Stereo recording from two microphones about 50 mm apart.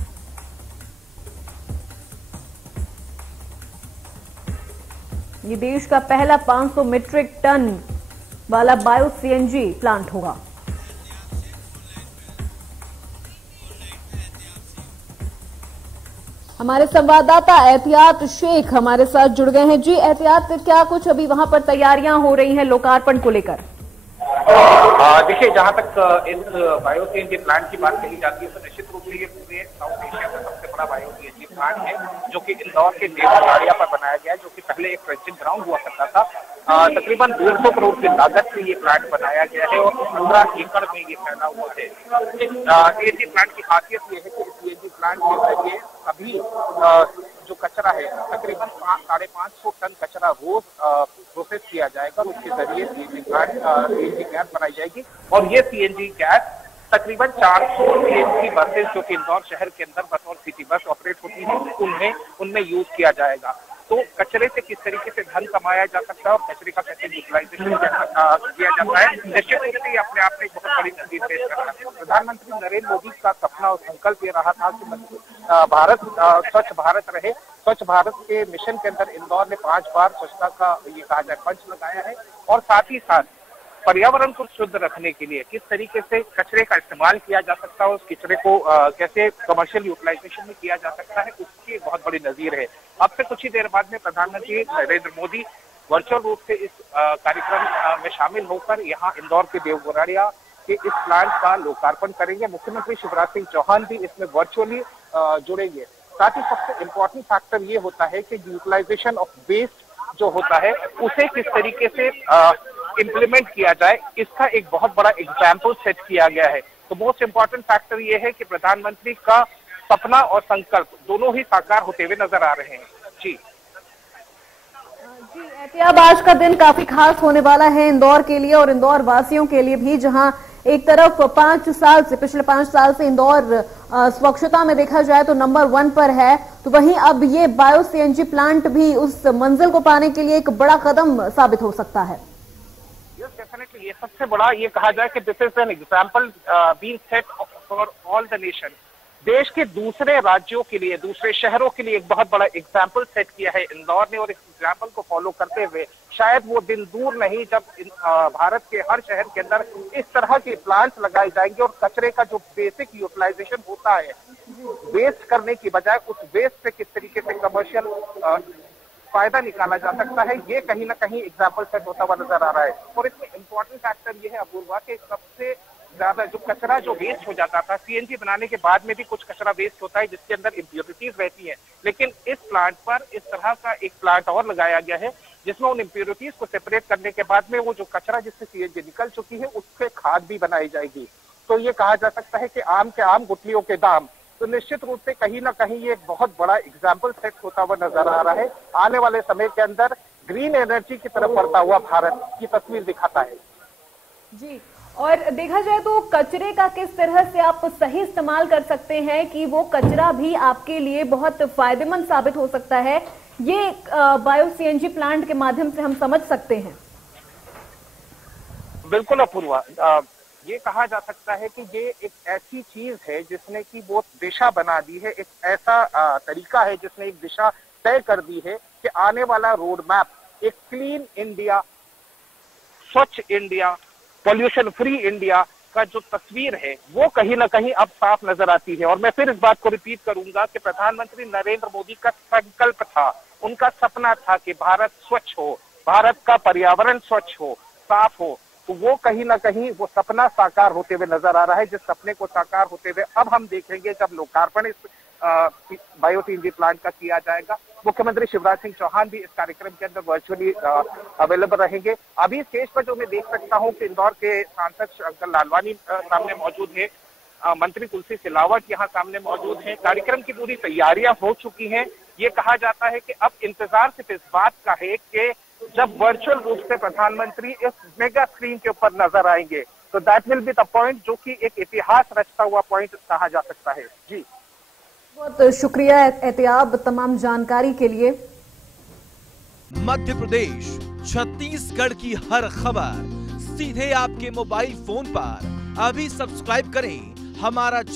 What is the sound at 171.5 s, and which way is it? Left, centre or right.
Speech, centre.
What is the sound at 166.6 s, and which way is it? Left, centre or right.
Speech, right.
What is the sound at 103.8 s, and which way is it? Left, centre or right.
Speech, right.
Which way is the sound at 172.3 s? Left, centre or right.
Right.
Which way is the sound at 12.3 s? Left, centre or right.
Right.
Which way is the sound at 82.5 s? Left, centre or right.
Centre.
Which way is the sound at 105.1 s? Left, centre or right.
Centre.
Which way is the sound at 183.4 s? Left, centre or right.
Centre.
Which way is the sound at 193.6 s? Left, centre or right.
Centre.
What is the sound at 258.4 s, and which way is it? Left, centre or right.
Speech, right.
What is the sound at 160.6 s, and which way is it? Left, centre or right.
Speech, centre.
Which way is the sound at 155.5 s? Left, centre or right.
Right.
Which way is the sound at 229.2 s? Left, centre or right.
Right.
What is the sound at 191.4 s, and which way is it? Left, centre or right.
Speech, centre.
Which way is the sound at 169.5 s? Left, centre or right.
Centre.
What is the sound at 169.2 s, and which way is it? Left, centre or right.
Speech, right.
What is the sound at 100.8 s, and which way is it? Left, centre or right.
Speech, right.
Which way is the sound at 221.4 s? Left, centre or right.
Right.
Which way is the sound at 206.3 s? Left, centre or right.
Centre.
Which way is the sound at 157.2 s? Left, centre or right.
Right.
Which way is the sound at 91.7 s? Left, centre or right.
Centre.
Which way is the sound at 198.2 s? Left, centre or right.
Right.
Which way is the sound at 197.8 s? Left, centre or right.
Centre.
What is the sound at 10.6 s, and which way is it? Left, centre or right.
Music, right.